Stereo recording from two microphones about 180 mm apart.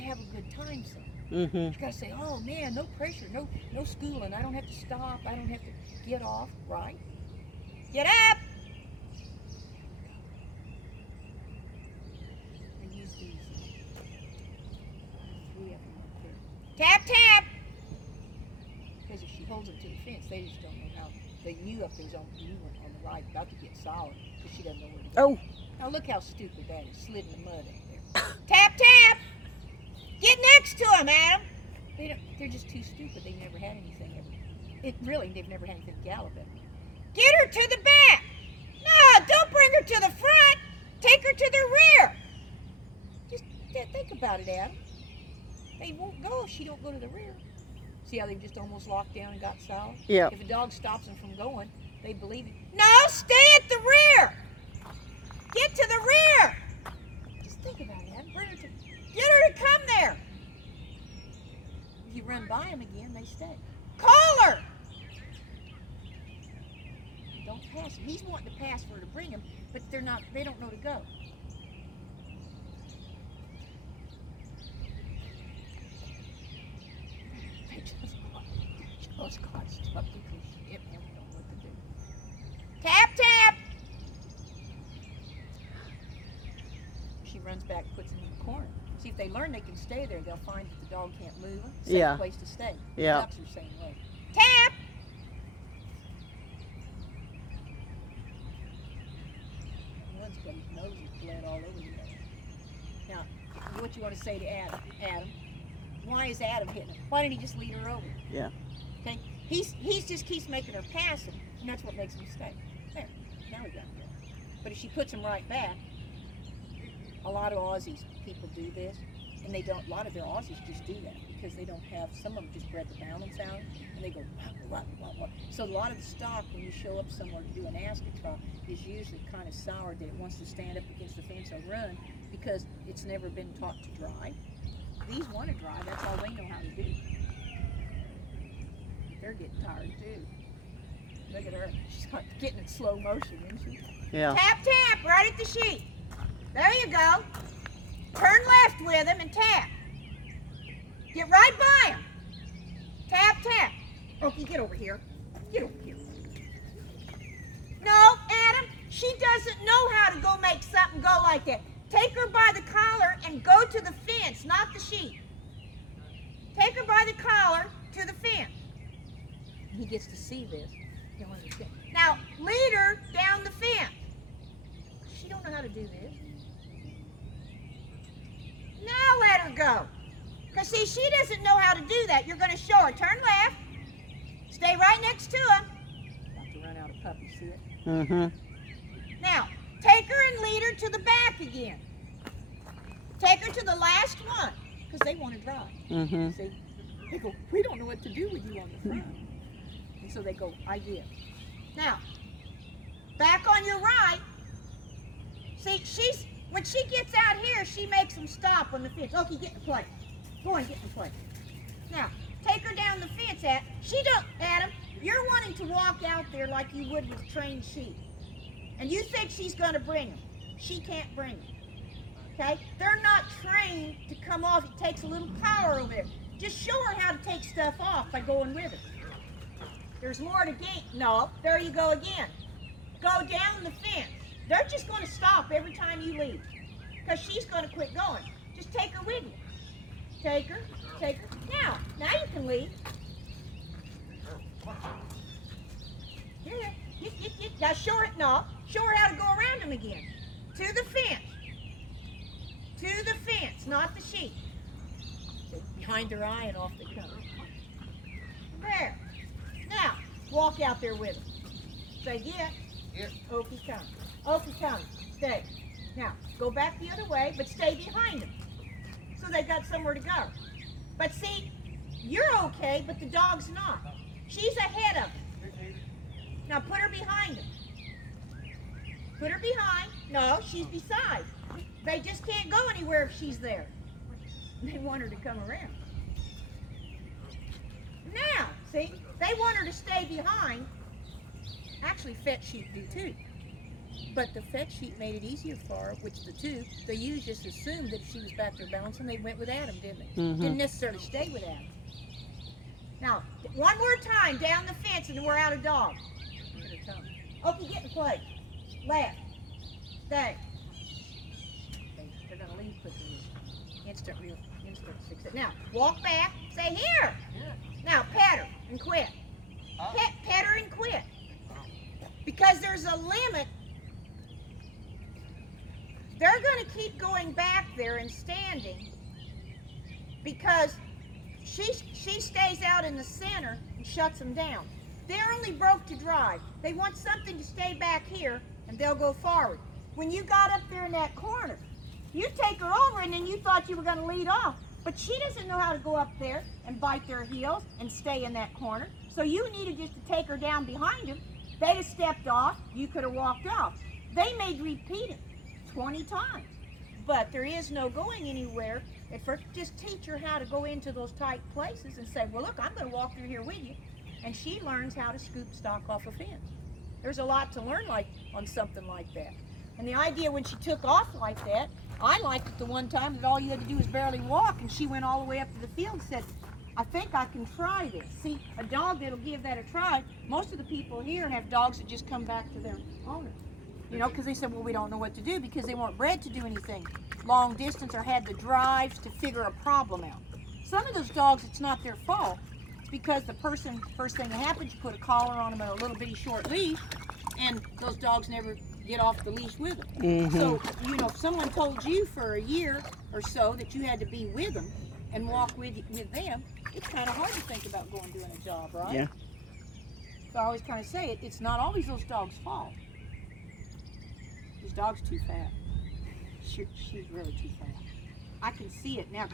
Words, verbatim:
have a good time some. Mm-hmm. You got to say, oh man, no pressure, no no schooling. I don't have to stop. I don't have to get off. Right? Get up. I use these. Three of them up there. Tap tap. Because if she holds them to the fence, they just don't know how. The U up there's on the U one on the right, about to get solid, because she doesn't know where to go. Oh. Now look how stupid that is, slid in the mud in there. Tap, tap! Get next to him, Adam! They don't, they're just too stupid. They've never had anything ever. It really, they've never had anything gallop ever. Get her to the back! No, don't bring her to the front! Take her to the rear! Just yeah, think about it, Adam. They won't go if she don't go to the rear. See how they just almost locked down and got solid? Yeah. If a dog stops them from going, they believe it. No, stay at the rear! Get to the rear! Just think about it, Bring her to, get her to come there! If you run by them again, they stay. Call her! Don't pass him. He's wanting to pass for her to bring him, but they're not, they don't know to go. Just got stuck because she hit me. I don't know what to do. Tap, tap! She runs back, puts them in the corner. See, if they learn they can stay there, they'll find that the dog can't move. Safe yeah. place to stay. Yeah. The ducks are the same way. Tap! One's got his nose is bled all over the place. Now, what you want to say to Adam? Adam, why is Adam hitting her? Why didn't he just lead her over? Yeah. Okay, he's he's just keeps making her pass him, and that's what makes him stay. There, now we got him. But if she puts him right back, a lot of Aussies people do this, and they don't. A lot of their Aussies just do that because they don't have. Some of them just bred the balance out, and they go wah, wah, wah, wah. So a lot of the stock when you show up somewhere to do an Ascot trot is usually kind of soured that it wants to stand up against the fence or run because it's never been taught to drive. These want to drive. That's all they know how to do. They're getting tired too. Look at her. She's getting in slow motion, isn't she? Yeah. Tap, tap, right at the sheet. There you go. Turn left with him and tap. Get right by him. Tap, tap. Okay, get over here. Get over here. No, Adam, she doesn't know how to go make something go like that. Take her by the collar and go to the fence, not the sheet. Take her by the collar to the fence. He gets to see this. Now, lead her down the fence. She don't know how to do this. Now let her go. Because, see, she doesn't know how to do that. You're going to show her. Turn left. Stay right next to him. About to run out of puppies, see it? Mm-hmm. Now, take her and lead her to the back again. Take her to the last one. Because they want to drive. Mm-hmm. See? They go, we don't know what to do with you on the front. And so they go, I give. Now, back on your right. See, she's when she gets out here, she makes them stop on the fence. Okay, get in the plate. Go on, get in the plate. Now, take her down the fence, at she don't, Adam, you're wanting to walk out there like you would with trained sheep. And you think she's going to bring them. She can't bring them. Okay? They're not trained to come off. It takes a little power over there. Just show her how to take stuff off by going with it. There's more to gain. No, there you go again. Go down the fence. They're just going to stop every time you leave because she's going to quit going. Just take her with you. Take her, take her. Now, now you can leave. Here, get, get, get. Now show her, no, show her how to go around them again. To the fence. To the fence, not the sheep. Behind her eye and off they come. There. Now, walk out there with them. Say, yeah. Yeah. Okie come. Okie come. Stay. Now, go back the other way, but stay behind them. So they've got somewhere to go. But see, you're okay, but the dog's not. She's ahead of them. Now put her behind them. Put her behind. No, she's beside. They just can't go anywhere if she's there. They want her to come around. Now, see, they want her to stay behind. Actually, fetch sheep do too. But the fetch sheep made it easier for her, which the two, the ewes just assumed that if she was back there balancing, they went with Adam, didn't they? Mm-hmm. Didn't necessarily stay with Adam. Now, one more time down the fence and we're out of dog. Okay, get in place. Left. Stay. They're going to leave quickly. Instant, real, instant success. Now, walk back. Say, here. Yeah. Now, pet her and quit. Huh? Pet, pet her and quit. Because there's a limit. They're going to keep going back there and standing because she, she stays out in the center and shuts them down. They're only broke to drive. They want something to stay back here and they'll go forward. When you got up there in that corner, you take her over and then you thought you were going to lead off. But she doesn't know how to go up there and bite their heels and stay in that corner. So you needed just to take her down behind them. They'd have stepped off. You could have walked off. They may repeat it twenty times. But there is no going anywhere. At first, just teach her how to go into those tight places and say, well, look, I'm going to walk through here with you. And she learns how to scoop stock off a fence. There's a lot to learn like on something like that. And the idea when she took off like that, I liked it the one time that all you had to do was barely walk, and she went all the way up to the field and said, I think I can try this. See, a dog that'll give that a try, most of the people here have dogs that just come back to their owner. You know, because they said, well, we don't know what to do because they weren't bred to do anything long distance or had the drives to figure a problem out. Some of those dogs, it's not their fault. It's because the person, first thing that happens, you put a collar on them and a little bitty short leash, and those dogs never get off the leash with them. Mm-hmm. So, you know, if someone told you for a year or so that you had to be with them and walk with with them, it's kind of hard to think about going doing a job, right? Yeah. So I always kind of say it, it's not always those dogs' fault. This dog's too fat. She, she's really too fat. I can see it now.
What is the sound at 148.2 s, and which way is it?
Speech, 65° left (ahead or behind).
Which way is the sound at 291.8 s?
60° left (ahead or behind).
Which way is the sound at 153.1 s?
65° left (ahead or behind).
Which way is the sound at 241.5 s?
30° left (ahead or behind).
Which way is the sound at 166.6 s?
65° left (ahead or behind).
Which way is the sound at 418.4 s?
10° left (ahead or behind).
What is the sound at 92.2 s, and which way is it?
Speech, 50° left (ahead or behind).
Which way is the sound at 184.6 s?
70° left (ahead or behind).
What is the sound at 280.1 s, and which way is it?
A woman's voice, 45° left (ahead or behind).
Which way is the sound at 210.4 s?
55° left (ahead or behind).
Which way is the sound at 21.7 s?
55° left (ahead or behind).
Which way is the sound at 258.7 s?
45° left (ahead or behind).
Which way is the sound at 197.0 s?
70° left (ahead or behind).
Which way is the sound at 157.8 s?
65° left (ahead or behind).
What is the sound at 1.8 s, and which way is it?
Speech, 50° left (ahead or behind).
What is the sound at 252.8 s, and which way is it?
A woman's voice, 50° left (ahead or behind).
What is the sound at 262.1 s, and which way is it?
A woman's voice, 40° left (ahead or behind).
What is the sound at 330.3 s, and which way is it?
A woman's voice, 50° left (ahead or behind).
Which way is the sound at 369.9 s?
40° left (ahead or behind).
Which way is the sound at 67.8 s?
40° left (ahead or behind).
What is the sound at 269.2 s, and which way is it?
A woman's voice, 40° left (ahead or behind).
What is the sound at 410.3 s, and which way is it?
Speech, 20° left (ahead or behind).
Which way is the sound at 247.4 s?
35° left (ahead or behind).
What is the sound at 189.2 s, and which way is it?
Speech, 70° left (ahead or behind).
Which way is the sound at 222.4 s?
45° left (ahead or behind).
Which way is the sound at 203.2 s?
60° left (ahead or behind).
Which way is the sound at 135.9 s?
Centre (ahead or behind).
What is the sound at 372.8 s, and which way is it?
Speech, 25° left (ahead or behind).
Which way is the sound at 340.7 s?
20° left (ahead or behind).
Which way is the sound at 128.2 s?
50° left (ahead or behind).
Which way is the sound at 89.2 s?
50° left (ahead or behind).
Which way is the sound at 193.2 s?
70° left (ahead or behind).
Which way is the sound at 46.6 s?
55° left (ahead or behind).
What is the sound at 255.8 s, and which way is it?
Speech, 50° left (ahead or behind).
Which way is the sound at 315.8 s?
50° left (ahead or behind).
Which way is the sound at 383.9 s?
10° left (ahead or behind).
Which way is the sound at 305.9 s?
30° right (ahead or behind).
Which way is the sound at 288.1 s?
45° left (ahead or behind).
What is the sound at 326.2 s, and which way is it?
A woman's voice, 55° left (ahead or behind).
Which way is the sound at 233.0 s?
35° left (ahead or behind).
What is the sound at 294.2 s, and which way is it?
Speech, 60° left (ahead or behind).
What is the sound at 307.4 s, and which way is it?
A woman's voice, 55° left (ahead or behind).